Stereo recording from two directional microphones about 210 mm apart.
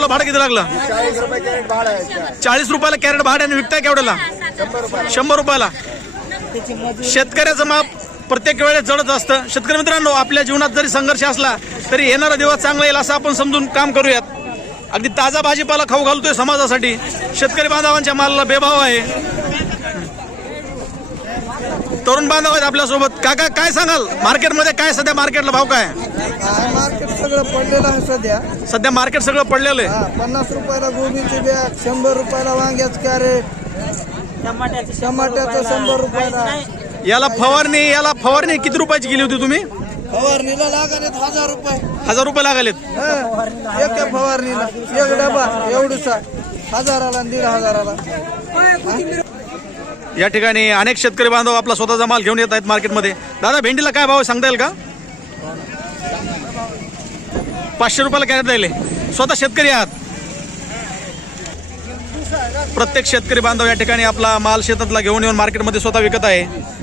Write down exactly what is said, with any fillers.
भाडं किती लागलं? चाळीस रुपयाला कॅरेट भाड्याने विकताय केवढ्याला? शंभर रुपयाला. शेतकऱ्याचं माप प्रत्येक वेळेस जडच असतं. शेतकरी मित्रांनो, आपल्या जीवनात जरी संघर्ष असला तरी येणारा दिवस चांगला येईल असं आपण समजून काम करूयात. अगदी ताजा भाजीपाला खाऊ घालतोय समाजासाठी. शेतकरी बांधवांच्या मालाला बेभाव आहे. तरुण बांधव आहेत आपल्यासोबत. काका काय सांगाल, मार्केटमध्ये काय सध्या मार्केटला भाव काय? मार्केट सगळं पडलेलं आहे सध्या. सध्या मार्केट सगळं पडलेलं आहे. पन्नास रुपयाला गोबीची बॅग, शंभर रुपयाला वांग्याचं कॅरेट, टमाट्याचं शंभर रुपयाला. याला फवारणी याला फवारणी किती रुपयाची केली होती तुम्ही? फवारणीला लागलेत हजार रुपये. हजार रुपये लागलेत एका फवारणीला. एक डबा एवढूसा हजाराला दीड हजाराला. या ठिकाणी अनेक शेतकरी बांधव आपला स्वतःचा माल घेऊन येत आहेत मार्केटमध्ये. दादा भेंडीला काय भाव सांगता येईल का? पाचशे रुपयाला कॅरेट द्यायले. स्वतः शेतकरी आहात. प्रत्येक शेतकरी बांधव या ठिकाणी आपला माल शेतातला घेऊन येऊन मार्केटमध्ये स्वतः विकत आहे.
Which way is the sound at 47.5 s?
10° right (ahead or behind).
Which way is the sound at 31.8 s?
30° right (ahead or behind).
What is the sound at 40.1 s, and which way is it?
A man's voice, 30° right (ahead or behind).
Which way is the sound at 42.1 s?
Centre (ahead or behind).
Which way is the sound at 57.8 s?
Centre (ahead or behind).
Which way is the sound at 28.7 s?
Centre (ahead or behind).